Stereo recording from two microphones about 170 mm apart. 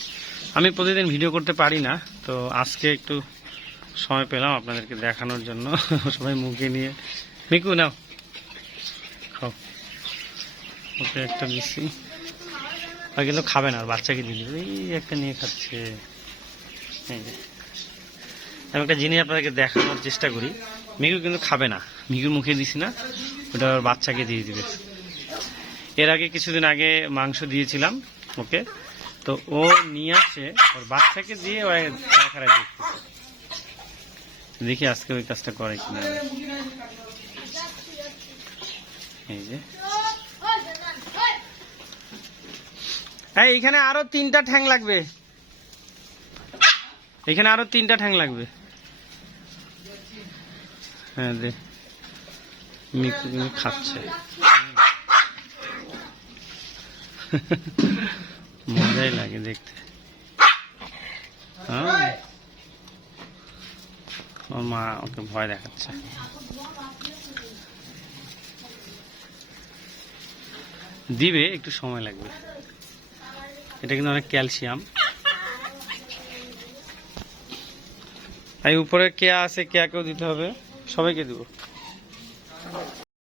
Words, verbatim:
আমি প্রতিদিন ভিডিও করতে পারি না, তো আজকে একটু সময় পেলাম আপনাদেরকে দেখানোর জন্য। সবাই মুখে নিয়ে মিকু নাও খাও, ওকে একটা দিচ্ছি, আর কিন্তু খাবে না, আর বাচ্চাকে দিয়ে দিবে। এই একটা নিয়ে খাচ্ছে। আমি একটা জিনিস আপনাদেরকে দেখানোর চেষ্টা করি, মিকু কিন্তু খাবে না, মিকুর মুখে দিছি না, ওটা ওর বাচ্চাকে দিয়ে দিবে। এর আগে কিছুদিন আগে মাংস দিয়েছিলাম ওকে, তো ও নিয়ে আসে ওর বাচ্চাকে দিয়ে ও খারাপ দেখতেছে। দেখি আজকে ওই কাজটা করে কিনা। এই যে এইখানে আরো তিনটা ঠ্যাং লাগবে, এখানে আরো তিনটা ঠ্যাং লাগবে। হ্যাঁ দে, মিকু খাচ্ছে, মজাই লাগে দেখতে। হ্যাঁ ওর মা ওকে ভয় দেখাচ্ছে। দিবে, একটু সময় লাগবে। এটা কিন্তু অনেক ক্যালসিয়াম। তাই উপরে কেয়া আছে, কেয়াকেও দিতে হবে, সবাইকে দিব।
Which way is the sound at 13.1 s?
5° right (ahead or behind).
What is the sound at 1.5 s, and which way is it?
Speech, 15° left (ahead or behind).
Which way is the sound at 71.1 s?
Centre (ahead or behind).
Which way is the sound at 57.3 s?
5° right (ahead or behind).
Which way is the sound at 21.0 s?
Centre (ahead or behind).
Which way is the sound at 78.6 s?
10° left (ahead or behind).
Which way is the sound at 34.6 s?
10° right (ahead or behind).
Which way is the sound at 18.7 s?
Centre (ahead or behind).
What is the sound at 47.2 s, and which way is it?
A man's voice, 15° left (ahead or behind).